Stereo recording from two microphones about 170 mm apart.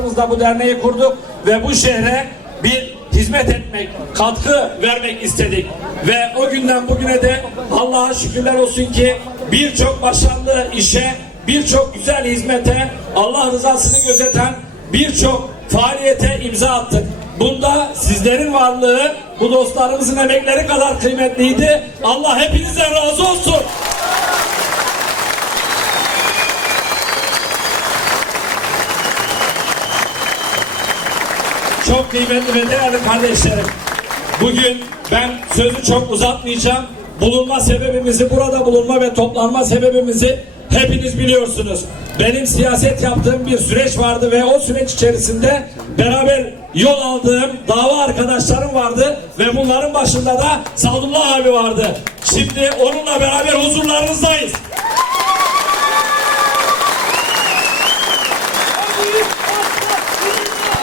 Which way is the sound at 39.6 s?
35° right (ahead or behind).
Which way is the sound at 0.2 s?
25° right (ahead or behind).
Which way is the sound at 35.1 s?
45° right (ahead or behind).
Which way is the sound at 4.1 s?
30° right (ahead or behind).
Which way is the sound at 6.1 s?
60° right (ahead or behind).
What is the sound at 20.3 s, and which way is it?
A man's voice, 45° right (ahead or behind).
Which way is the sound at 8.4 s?
50° right (ahead or behind).